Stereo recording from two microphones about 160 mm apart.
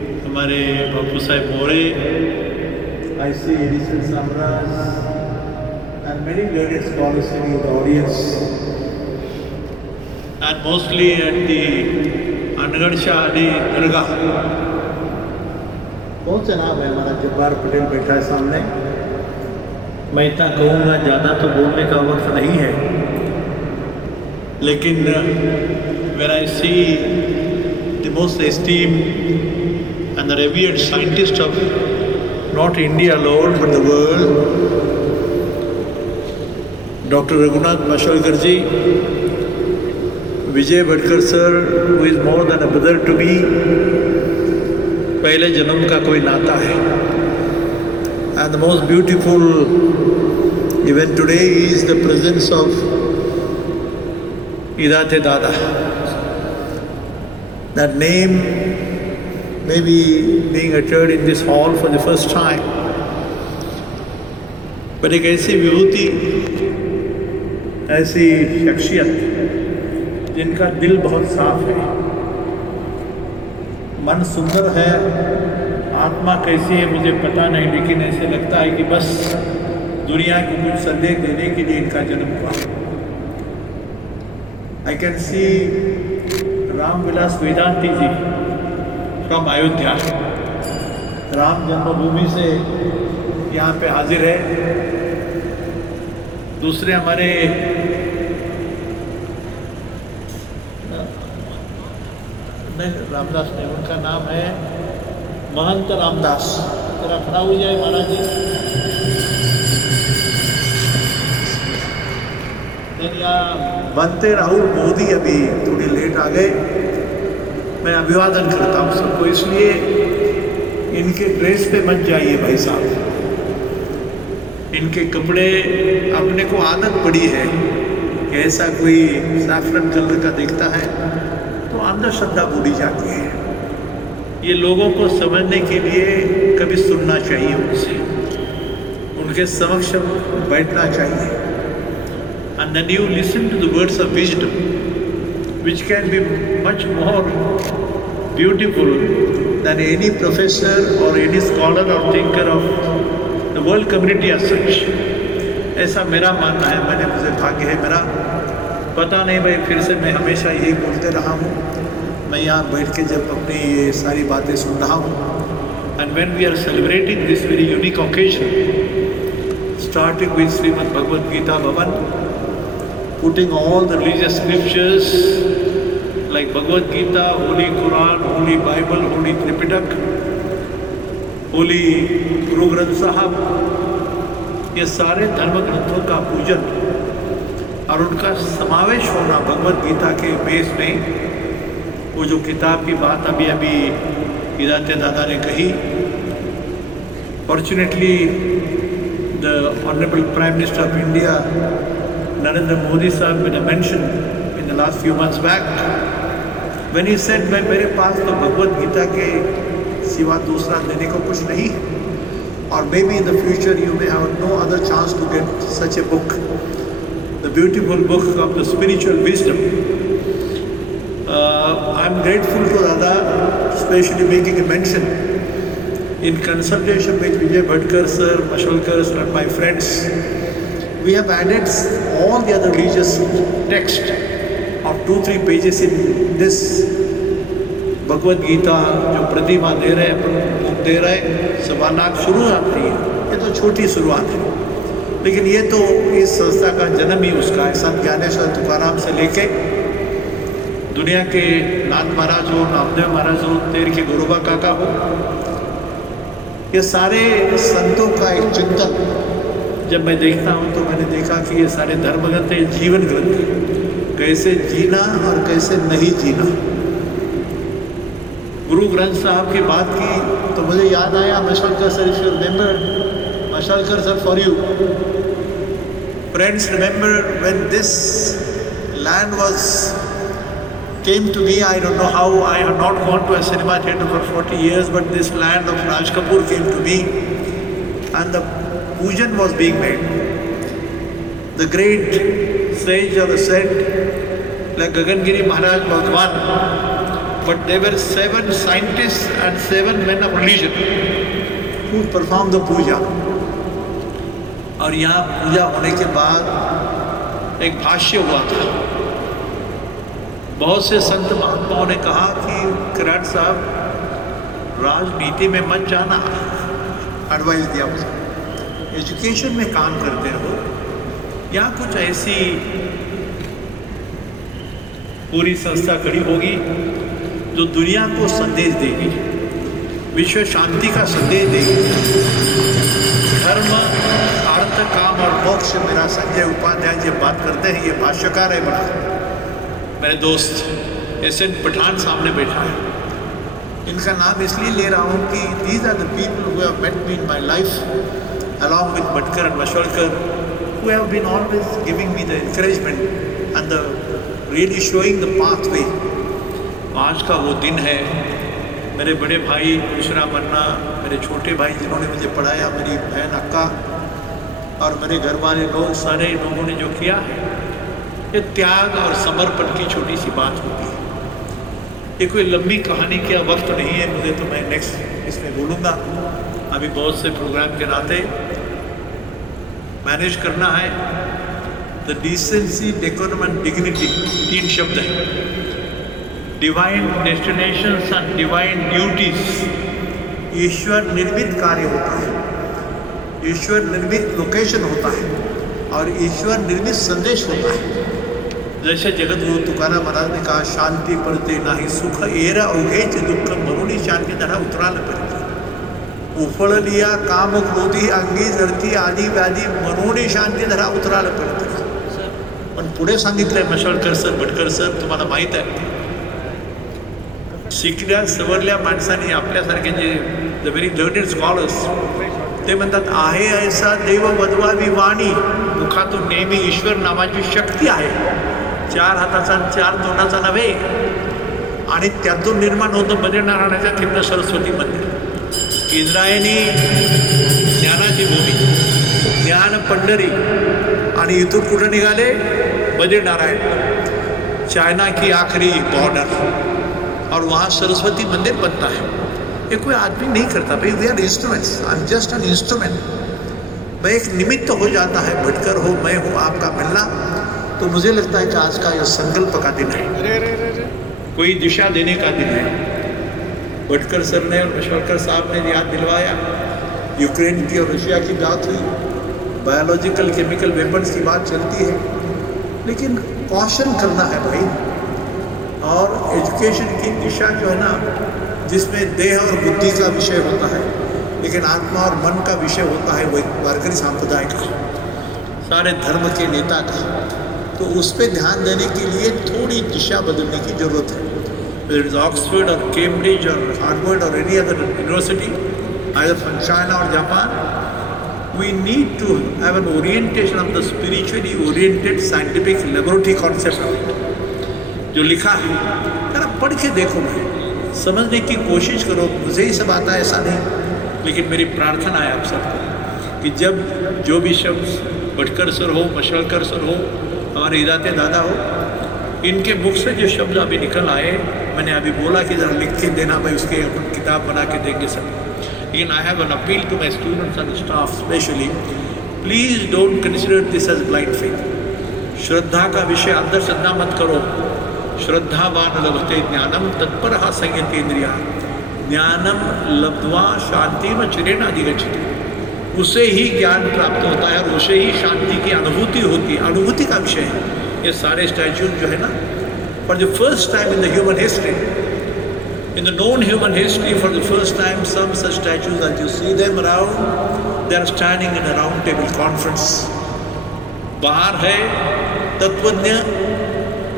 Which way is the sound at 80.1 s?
45° left (ahead or behind).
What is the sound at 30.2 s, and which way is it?
A man's voice, 50° left (ahead or behind).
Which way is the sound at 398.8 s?
55° left (ahead or behind).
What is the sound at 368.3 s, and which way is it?
A man's voice, 70° left (ahead or behind).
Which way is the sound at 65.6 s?
65° left (ahead or behind).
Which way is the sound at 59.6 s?
90° left.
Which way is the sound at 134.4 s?
70° left (ahead or behind).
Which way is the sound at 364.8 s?
65° left (ahead or behind).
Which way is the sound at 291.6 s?
70° left (ahead or behind).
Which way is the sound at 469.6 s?
75° left (ahead or behind).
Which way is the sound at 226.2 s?
75° left (ahead or behind).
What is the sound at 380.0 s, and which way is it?
A man's voice, 60° left (ahead or behind).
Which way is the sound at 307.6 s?
70° left (ahead or behind).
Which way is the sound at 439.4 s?
65° left (ahead or behind).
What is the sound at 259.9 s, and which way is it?
A man's voice, 70° left (ahead or behind).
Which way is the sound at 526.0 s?
90° left.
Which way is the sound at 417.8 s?
55° left (ahead or behind).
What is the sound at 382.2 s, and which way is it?
A man's voice, 55° left (ahead or behind).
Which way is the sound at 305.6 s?
75° left (ahead or behind).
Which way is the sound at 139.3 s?
70° left (ahead or behind).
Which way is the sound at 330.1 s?
70° left (ahead or behind).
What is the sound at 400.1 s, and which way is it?
A man's voice, 60° left (ahead or behind).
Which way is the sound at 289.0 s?
75° left (ahead or behind).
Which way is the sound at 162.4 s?
70° left (ahead or behind).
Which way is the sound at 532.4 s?
80° left.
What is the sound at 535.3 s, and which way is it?
A man's voice, 80° left.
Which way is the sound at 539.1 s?
80° left.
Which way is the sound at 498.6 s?
90° left.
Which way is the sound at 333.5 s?
70° left (ahead or behind).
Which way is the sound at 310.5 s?
70° left (ahead or behind).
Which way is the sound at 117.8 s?
65° left (ahead or behind).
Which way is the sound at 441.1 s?
70° left (ahead or behind).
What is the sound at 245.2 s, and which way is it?
A man's voice, 75° left (ahead or behind).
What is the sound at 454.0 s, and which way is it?
Speech, 65° left (ahead or behind).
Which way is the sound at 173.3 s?
70° left (ahead or behind).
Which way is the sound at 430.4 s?
60° left (ahead or behind).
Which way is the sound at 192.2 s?
80° left.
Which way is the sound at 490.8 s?
75° left (ahead or behind).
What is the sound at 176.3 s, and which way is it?
A man's voice, 65° left (ahead or behind).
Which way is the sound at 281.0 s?
50° left (ahead or behind).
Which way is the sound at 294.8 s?
70° left (ahead or behind).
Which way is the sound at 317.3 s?
70° left (ahead or behind).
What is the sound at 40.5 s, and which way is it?
A man's voice, 90° left.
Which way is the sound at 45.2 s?
85° left.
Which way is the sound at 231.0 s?
75° left (ahead or behind).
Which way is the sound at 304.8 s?
75° left (ahead or behind).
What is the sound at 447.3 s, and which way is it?
Speech, 70° left (ahead or behind).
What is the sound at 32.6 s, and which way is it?
A man's voice, 60° left (ahead or behind).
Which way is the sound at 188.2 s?
90° left.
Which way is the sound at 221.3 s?
65° left (ahead or behind).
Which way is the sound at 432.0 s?
60° left (ahead or behind).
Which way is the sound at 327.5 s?
70° left (ahead or behind).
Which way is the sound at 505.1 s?
90° left.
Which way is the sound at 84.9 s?
45° left (ahead or behind).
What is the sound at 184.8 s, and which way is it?
A man's voice, 75° left (ahead or behind).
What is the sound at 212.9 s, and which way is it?
A man's voice, 80° left.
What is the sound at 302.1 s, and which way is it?
A man's voice, 75° left (ahead or behind).